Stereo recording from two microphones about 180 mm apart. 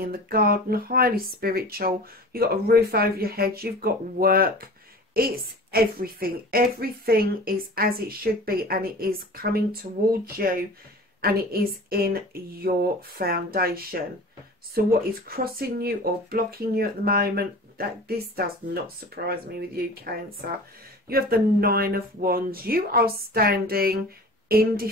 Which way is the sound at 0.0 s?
55° right (ahead or behind).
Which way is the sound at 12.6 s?
55° right (ahead or behind).